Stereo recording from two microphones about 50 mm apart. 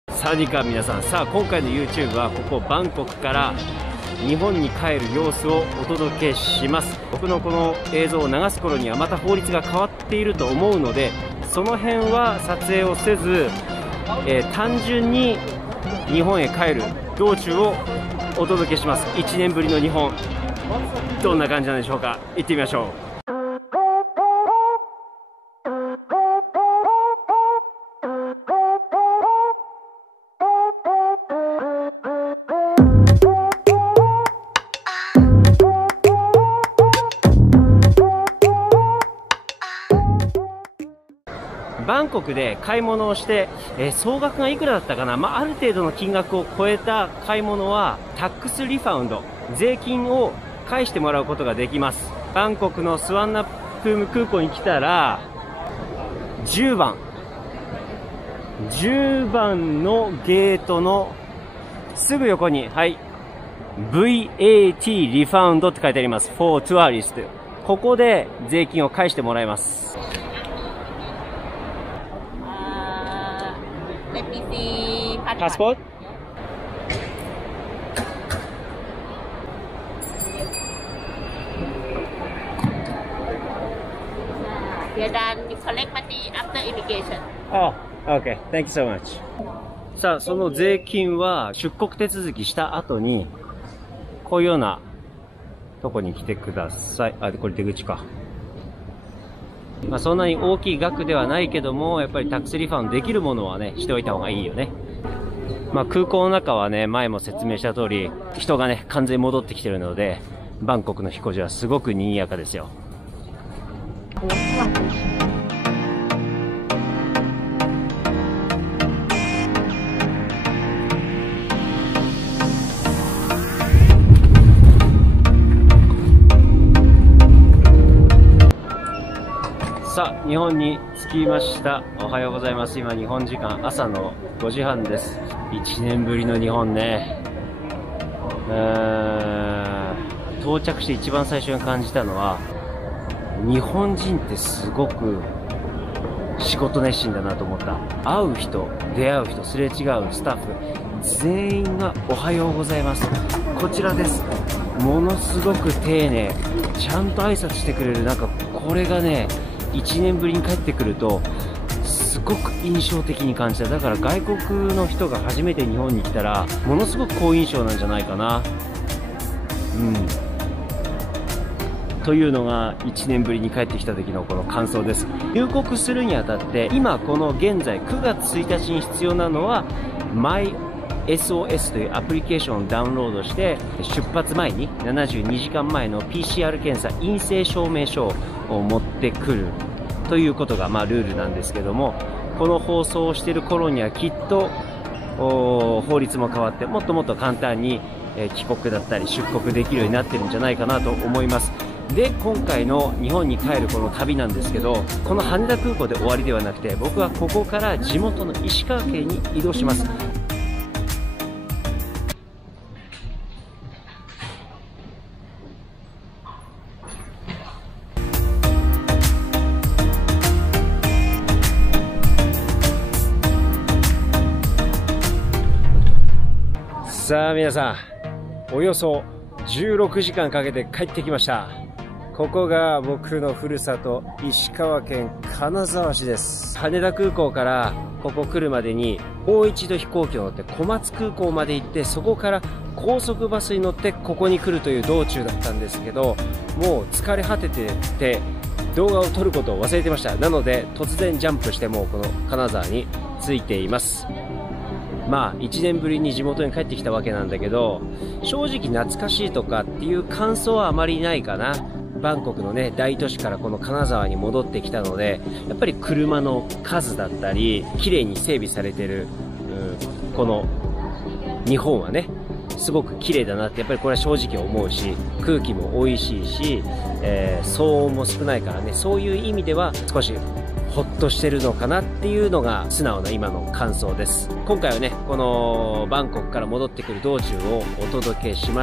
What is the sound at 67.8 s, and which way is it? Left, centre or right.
Speech, right.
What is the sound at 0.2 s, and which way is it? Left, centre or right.
Speech, centre.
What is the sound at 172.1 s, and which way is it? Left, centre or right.
Speech, centre.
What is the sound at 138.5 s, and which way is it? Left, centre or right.
Speech, centre.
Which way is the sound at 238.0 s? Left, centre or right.
Centre.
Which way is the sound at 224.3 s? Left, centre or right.
Centre.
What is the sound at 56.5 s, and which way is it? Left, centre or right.
Speech, left.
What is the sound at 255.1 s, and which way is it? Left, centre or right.
Speech, centre.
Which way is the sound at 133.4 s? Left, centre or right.
Centre.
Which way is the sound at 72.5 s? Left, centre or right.
Right.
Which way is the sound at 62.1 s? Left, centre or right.
Centre.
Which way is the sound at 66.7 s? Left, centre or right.
Centre.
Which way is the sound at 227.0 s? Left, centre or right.
Centre.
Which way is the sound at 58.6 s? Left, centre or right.
Left.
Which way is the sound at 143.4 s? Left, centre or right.
Centre.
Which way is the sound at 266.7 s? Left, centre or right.
Centre.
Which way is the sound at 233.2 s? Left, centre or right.
Left.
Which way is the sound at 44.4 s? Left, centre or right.
Centre.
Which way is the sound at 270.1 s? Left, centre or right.
Centre.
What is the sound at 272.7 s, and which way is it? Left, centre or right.
Speech, centre.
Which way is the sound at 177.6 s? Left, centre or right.
Centre.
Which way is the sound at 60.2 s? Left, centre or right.
Left.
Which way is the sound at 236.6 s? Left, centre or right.
Left.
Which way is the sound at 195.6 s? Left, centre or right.
Centre.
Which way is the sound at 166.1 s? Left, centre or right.
Centre.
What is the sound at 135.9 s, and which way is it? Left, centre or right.
Speech, centre.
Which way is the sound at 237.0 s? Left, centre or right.
Centre.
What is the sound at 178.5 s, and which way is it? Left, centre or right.
Speech, centre.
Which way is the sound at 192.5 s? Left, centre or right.
Centre.